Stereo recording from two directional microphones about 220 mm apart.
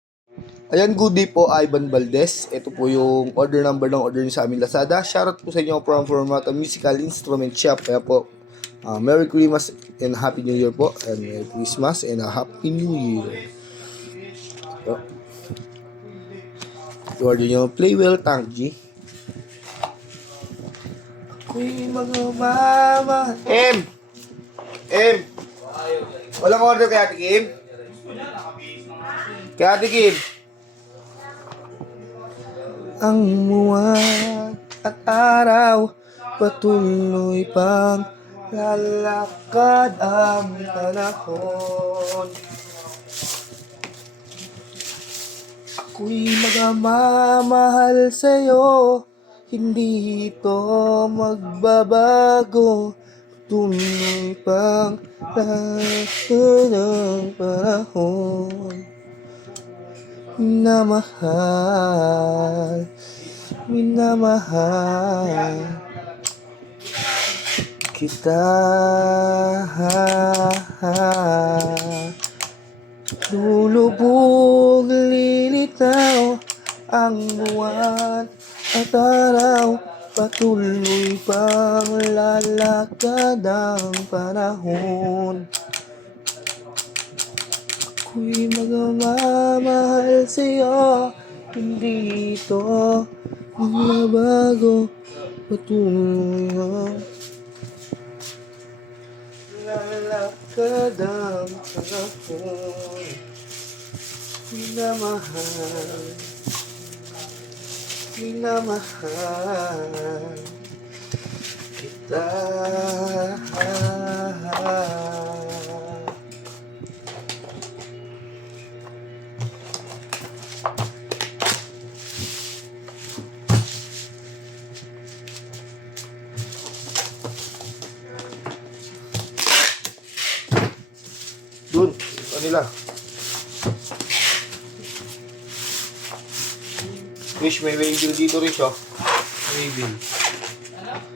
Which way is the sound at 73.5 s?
15° left (ahead or behind).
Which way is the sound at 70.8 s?
15° left (ahead or behind).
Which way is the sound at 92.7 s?
10° left (ahead or behind).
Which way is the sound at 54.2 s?
15° left (ahead or behind).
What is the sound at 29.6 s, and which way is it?
Mantra, 5° left (ahead or behind).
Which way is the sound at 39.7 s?
15° right (ahead or behind).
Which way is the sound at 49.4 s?
20° left (ahead or behind).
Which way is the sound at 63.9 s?
15° left (ahead or behind).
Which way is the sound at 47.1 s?
20° left (ahead or behind).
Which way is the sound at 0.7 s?
20° left (ahead or behind).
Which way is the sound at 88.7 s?
15° left (ahead or behind).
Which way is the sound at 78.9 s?
15° left (ahead or behind).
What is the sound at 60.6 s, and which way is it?
Mantra, 20° left (ahead or behind).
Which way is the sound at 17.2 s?
25° left (ahead or behind).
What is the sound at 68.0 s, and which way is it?
Mantra, 15° left (ahead or behind).